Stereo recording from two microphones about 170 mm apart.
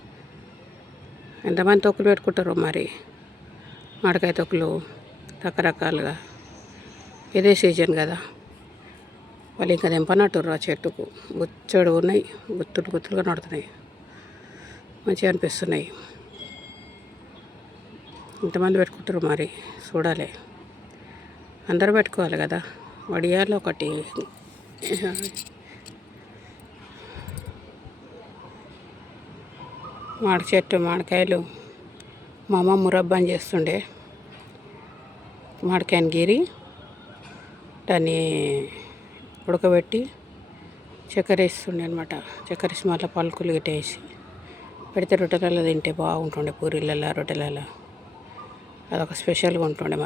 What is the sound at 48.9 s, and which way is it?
Speech, 15° right (ahead or behind).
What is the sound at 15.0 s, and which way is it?
Speech, 20° right (ahead or behind).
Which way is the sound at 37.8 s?
15° right (ahead or behind).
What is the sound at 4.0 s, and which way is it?
Speech, 20° right (ahead or behind).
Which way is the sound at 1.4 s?
20° right (ahead or behind).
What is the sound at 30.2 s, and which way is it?
Speech, 15° right (ahead or behind).